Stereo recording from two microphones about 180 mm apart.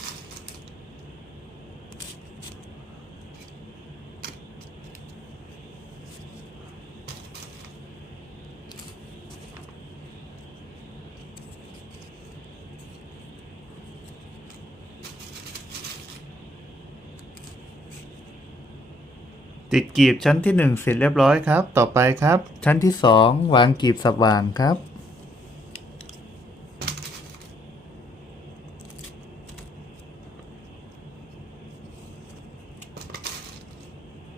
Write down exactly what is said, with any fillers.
ติดกลีบชั้นที่หนึ่งเสร็จเรียบร้อยครับต่อไปครับชั้นที่สองวางกลีบสว่านครับ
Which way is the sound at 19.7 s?
Centre (ahead or behind).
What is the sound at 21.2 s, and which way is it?
Speech, 5° right (ahead or behind).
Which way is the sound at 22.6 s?
15° left (ahead or behind).